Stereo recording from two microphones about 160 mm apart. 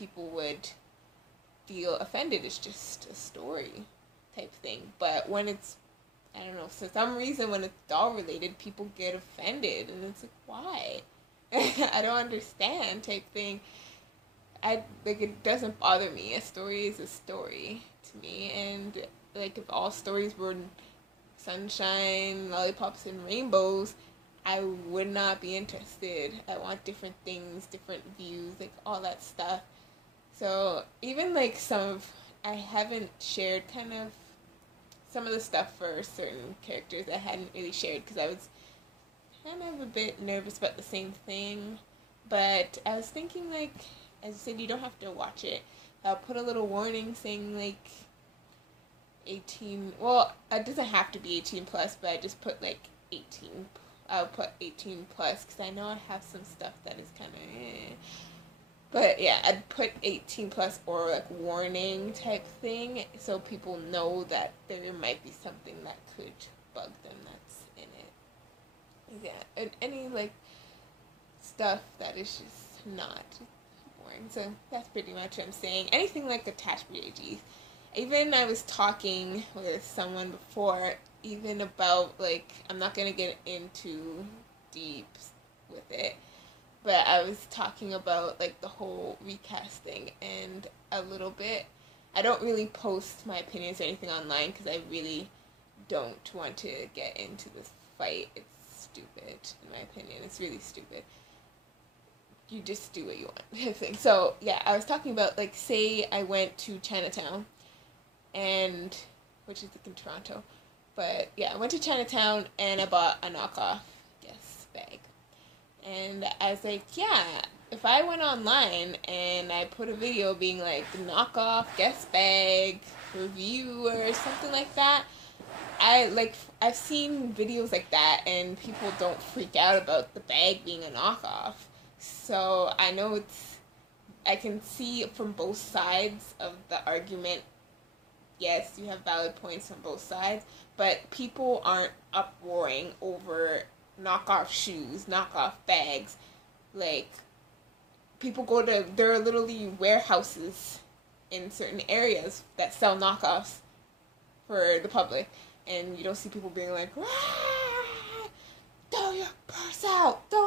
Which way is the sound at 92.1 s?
30° right (ahead or behind).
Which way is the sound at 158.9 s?
30° right (ahead or behind).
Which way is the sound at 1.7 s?
30° right (ahead or behind).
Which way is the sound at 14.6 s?
30° right (ahead or behind).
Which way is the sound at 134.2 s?
30° right (ahead or behind).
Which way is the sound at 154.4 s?
30° right (ahead or behind).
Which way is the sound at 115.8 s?
30° right (ahead or behind).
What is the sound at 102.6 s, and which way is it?
A woman's voice, 25° right (ahead or behind).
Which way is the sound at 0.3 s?
30° right (ahead or behind).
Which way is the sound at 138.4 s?
30° right (ahead or behind).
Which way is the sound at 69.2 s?
30° right (ahead or behind).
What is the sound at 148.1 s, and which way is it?
A woman's voice, 30° right (ahead or behind).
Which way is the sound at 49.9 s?
25° right (ahead or behind).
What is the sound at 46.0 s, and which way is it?
A woman's voice, 25° right (ahead or behind).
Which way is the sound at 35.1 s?
30° right (ahead or behind).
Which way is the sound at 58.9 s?
30° right (ahead or behind).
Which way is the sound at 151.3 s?
30° right (ahead or behind).